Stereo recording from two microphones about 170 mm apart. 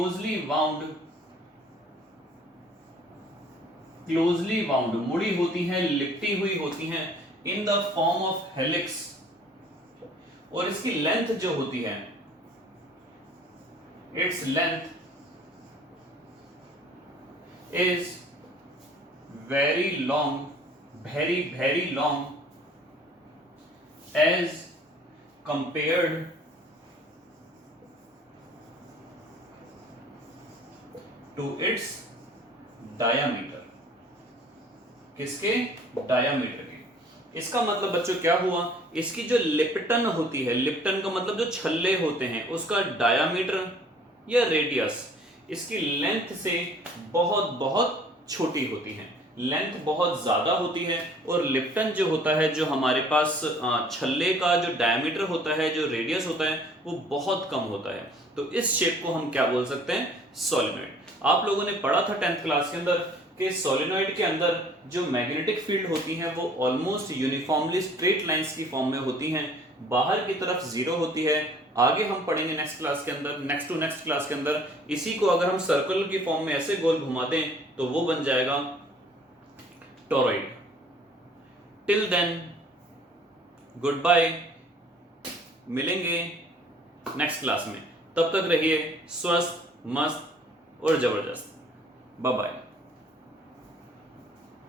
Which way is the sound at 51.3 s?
10° right (ahead or behind).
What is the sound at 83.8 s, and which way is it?
Speech, 5° right (ahead or behind).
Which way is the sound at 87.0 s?
10° right (ahead or behind).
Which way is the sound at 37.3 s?
15° right (ahead or behind).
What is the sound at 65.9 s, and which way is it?
Speech, 15° right (ahead or behind).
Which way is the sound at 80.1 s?
10° right (ahead or behind).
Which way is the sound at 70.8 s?
20° right (ahead or behind).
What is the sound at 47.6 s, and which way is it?
Speech, 25° right (ahead or behind).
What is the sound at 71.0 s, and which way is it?
Speech, 20° right (ahead or behind).